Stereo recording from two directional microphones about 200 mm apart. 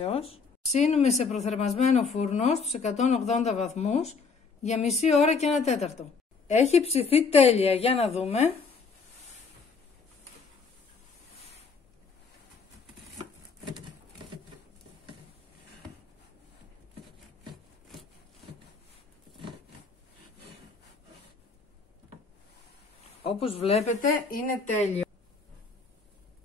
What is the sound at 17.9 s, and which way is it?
Sawing, centre (ahead or behind).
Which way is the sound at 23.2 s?
30° left (ahead or behind).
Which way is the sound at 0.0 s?
30° left (ahead or behind).